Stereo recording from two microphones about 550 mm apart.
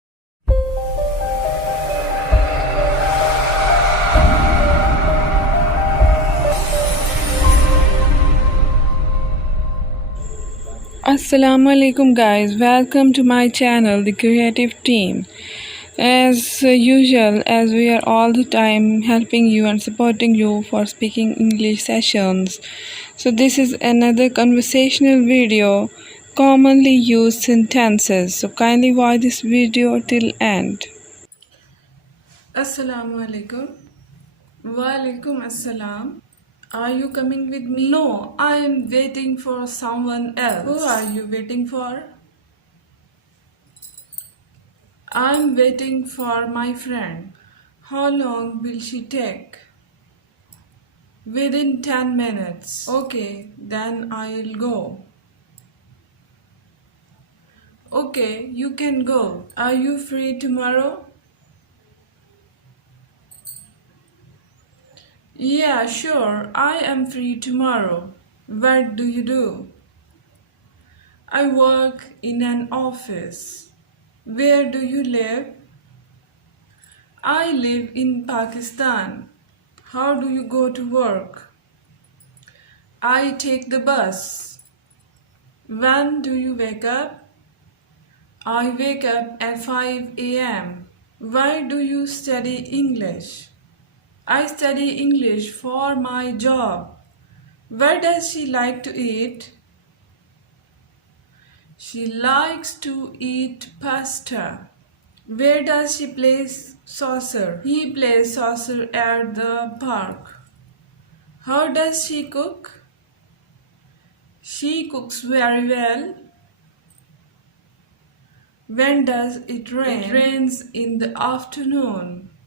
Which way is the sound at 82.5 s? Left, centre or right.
Left.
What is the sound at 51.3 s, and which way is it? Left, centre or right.
A woman's voice, left.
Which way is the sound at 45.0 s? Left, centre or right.
Left.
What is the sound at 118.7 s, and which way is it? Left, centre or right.
Speech, left.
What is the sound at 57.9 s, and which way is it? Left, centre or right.
A woman's voice, left.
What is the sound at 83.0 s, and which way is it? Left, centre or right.
A woman's voice, left.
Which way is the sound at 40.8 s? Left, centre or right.
Left.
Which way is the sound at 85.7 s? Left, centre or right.
Left.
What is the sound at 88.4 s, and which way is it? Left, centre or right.
A woman's voice, left.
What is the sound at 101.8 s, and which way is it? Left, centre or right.
Speech, left.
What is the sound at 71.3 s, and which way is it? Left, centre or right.
Speech, left.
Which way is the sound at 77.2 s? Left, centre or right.
Left.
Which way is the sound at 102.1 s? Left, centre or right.
Left.